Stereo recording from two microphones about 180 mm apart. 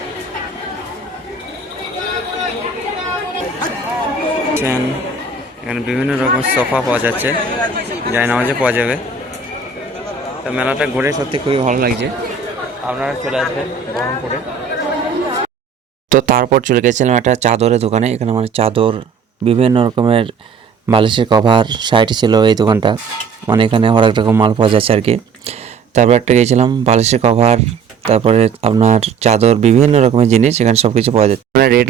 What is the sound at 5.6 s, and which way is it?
A man's voice, 5° right (ahead or behind).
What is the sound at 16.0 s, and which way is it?
Speech, 50° right (ahead or behind).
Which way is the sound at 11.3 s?
30° right (ahead or behind).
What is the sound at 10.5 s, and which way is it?
A man's voice, 5° right (ahead or behind).